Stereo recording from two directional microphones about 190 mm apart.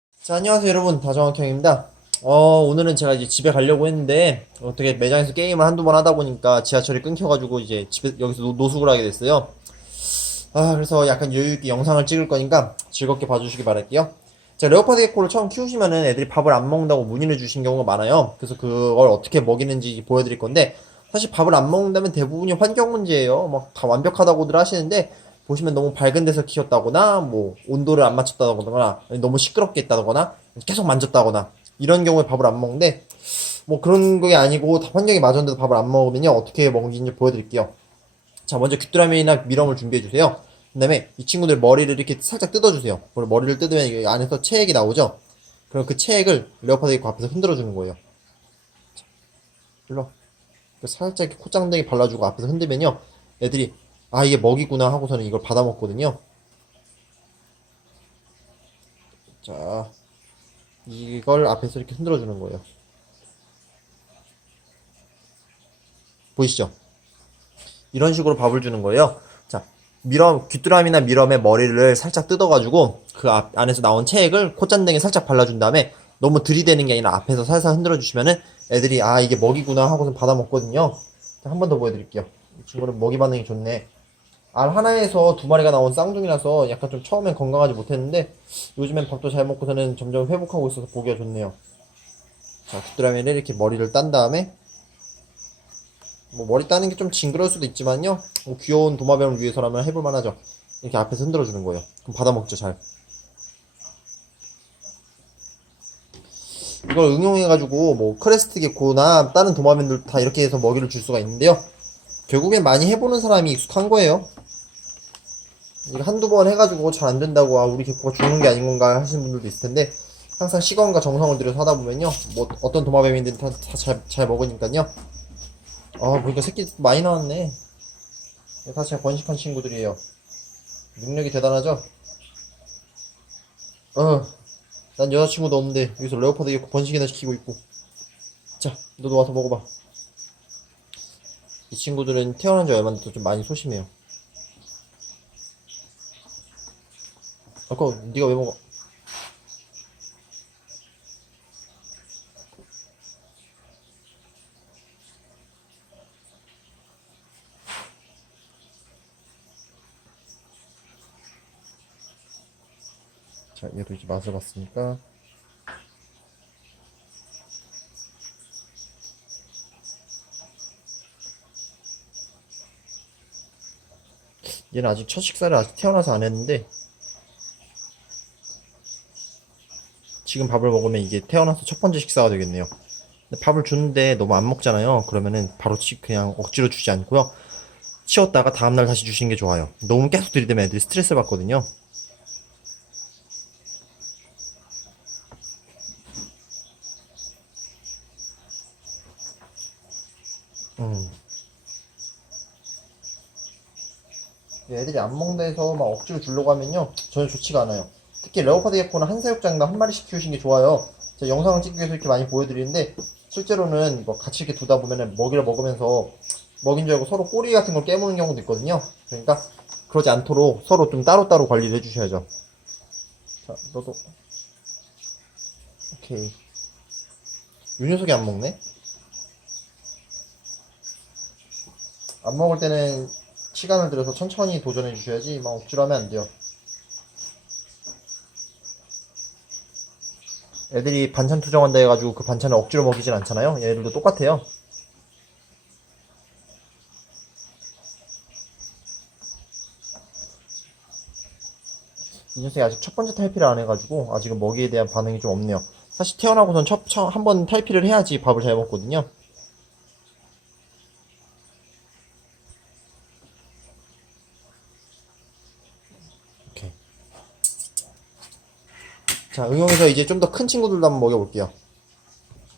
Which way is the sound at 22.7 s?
25° right (ahead or behind).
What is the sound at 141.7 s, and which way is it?
Speech, 25° right (ahead or behind).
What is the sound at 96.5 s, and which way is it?
Speech, 30° right (ahead or behind).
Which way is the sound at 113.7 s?
30° right (ahead or behind).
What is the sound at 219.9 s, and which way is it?
Speech, 25° right (ahead or behind).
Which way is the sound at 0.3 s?
30° right (ahead or behind).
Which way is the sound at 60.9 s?
30° right (ahead or behind).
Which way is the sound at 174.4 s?
45° right (ahead or behind).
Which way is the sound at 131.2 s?
25° right (ahead or behind).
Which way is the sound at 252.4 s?
20° right (ahead or behind).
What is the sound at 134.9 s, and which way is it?
Speech, 30° right (ahead or behind).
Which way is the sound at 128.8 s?
25° right (ahead or behind).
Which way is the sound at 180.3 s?
45° right (ahead or behind).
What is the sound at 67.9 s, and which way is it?
Speech, 20° right (ahead or behind).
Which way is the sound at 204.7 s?
20° right (ahead or behind).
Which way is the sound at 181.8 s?
45° right (ahead or behind).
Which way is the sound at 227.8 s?
25° right (ahead or behind).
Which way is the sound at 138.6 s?
30° right (ahead or behind).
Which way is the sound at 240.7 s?
15° right (ahead or behind).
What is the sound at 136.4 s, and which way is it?
Speech, 30° right (ahead or behind).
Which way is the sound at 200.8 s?
30° right (ahead or behind).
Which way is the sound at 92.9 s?
25° right (ahead or behind).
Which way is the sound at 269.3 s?
25° right (ahead or behind).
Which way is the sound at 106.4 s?
25° right (ahead or behind).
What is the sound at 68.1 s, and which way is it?
Speech, 10° right (ahead or behind).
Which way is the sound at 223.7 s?
20° right (ahead or behind).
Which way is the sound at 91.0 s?
30° right (ahead or behind).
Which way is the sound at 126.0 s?
30° right (ahead or behind).